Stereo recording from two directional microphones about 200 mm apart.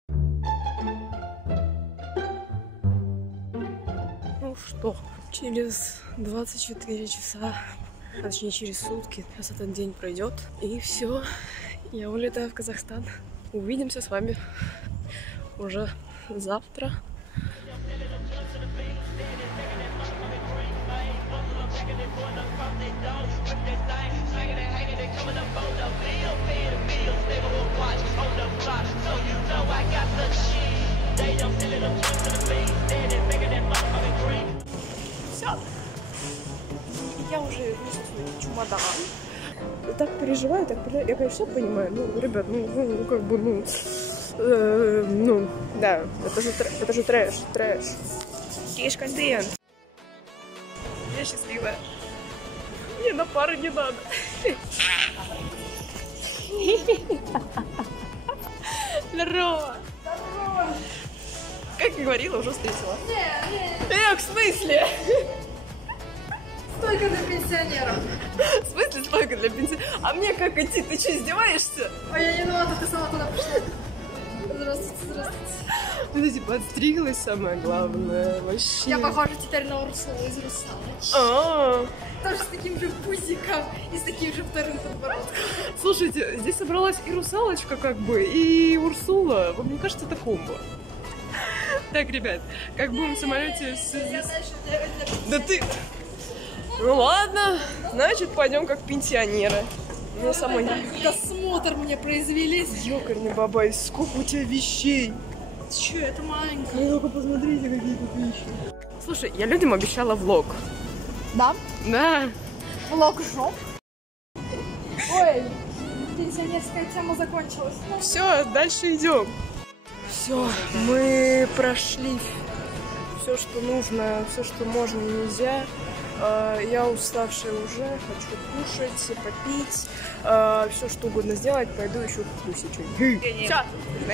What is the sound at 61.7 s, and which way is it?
Speech, 5° right (ahead or behind).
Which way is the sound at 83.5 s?
25° left (ahead or behind).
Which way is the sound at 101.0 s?
40° left (ahead or behind).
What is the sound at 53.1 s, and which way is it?
Speech, 5° left (ahead or behind).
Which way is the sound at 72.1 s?
10° left (ahead or behind).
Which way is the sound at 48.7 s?
Centre (ahead or behind).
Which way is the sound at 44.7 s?
15° left (ahead or behind).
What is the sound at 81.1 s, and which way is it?
Speech, 5° right (ahead or behind).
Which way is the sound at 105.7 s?
35° left (ahead or behind).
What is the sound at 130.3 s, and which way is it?
Music, 5° left (ahead or behind).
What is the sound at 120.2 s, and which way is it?
Music, 5° left (ahead or behind).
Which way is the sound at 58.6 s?
Centre (ahead or behind).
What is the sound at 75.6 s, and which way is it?
Speech, 15° right (ahead or behind).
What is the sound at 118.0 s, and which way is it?
Speech, 20° right (ahead or behind).